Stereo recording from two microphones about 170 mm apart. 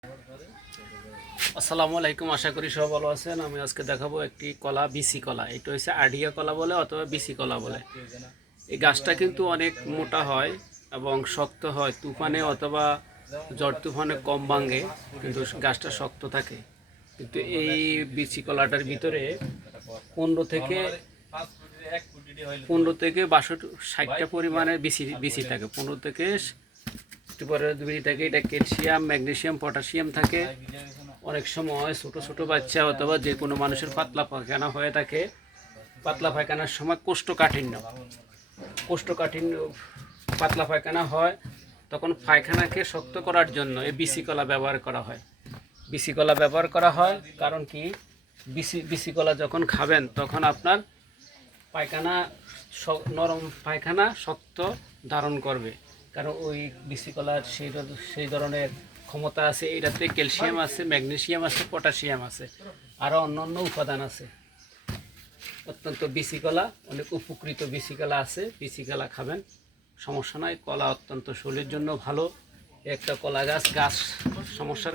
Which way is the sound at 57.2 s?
20° right (ahead or behind).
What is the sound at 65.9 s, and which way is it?
Speech, 10° right (ahead or behind).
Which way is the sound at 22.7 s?
10° right (ahead or behind).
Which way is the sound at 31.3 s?
5° right (ahead or behind).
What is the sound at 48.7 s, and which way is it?
Speech, centre (ahead or behind).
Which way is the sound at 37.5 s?
Centre (ahead or behind).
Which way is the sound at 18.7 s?
5° right (ahead or behind).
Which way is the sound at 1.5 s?
5° right (ahead or behind).